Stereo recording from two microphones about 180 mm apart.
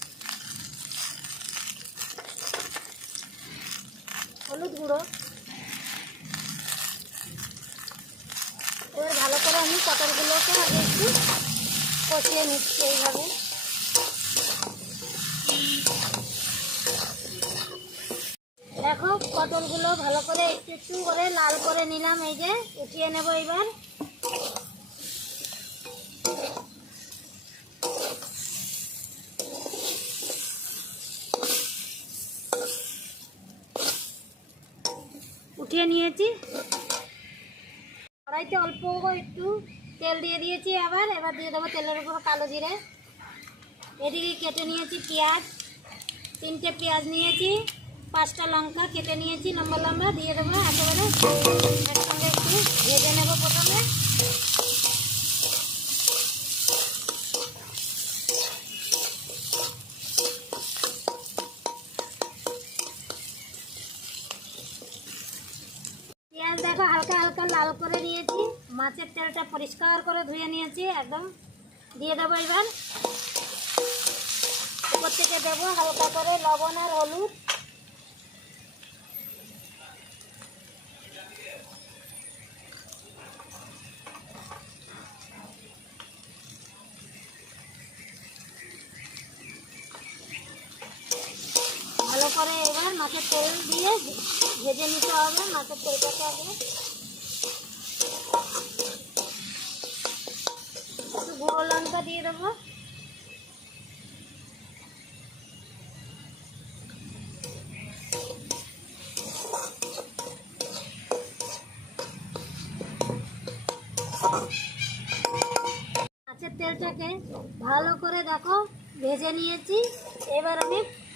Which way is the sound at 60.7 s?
25° right (ahead or behind).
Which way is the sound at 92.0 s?
20° right (ahead or behind).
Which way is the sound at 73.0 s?
25° right (ahead or behind).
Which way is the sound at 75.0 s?
25° right (ahead or behind).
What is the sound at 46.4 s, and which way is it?
Speech, 25° right (ahead or behind).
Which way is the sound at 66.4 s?
30° right (ahead or behind).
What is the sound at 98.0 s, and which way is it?
Stir, 20° right (ahead or behind).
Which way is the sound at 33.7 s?
5° right (ahead or behind).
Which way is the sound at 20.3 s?
20° right (ahead or behind).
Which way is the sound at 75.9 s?
20° right (ahead or behind).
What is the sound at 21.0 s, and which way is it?
Speech, 30° right (ahead or behind).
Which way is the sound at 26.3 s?
5° right (ahead or behind).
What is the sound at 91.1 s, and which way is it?
Stir, 10° right (ahead or behind).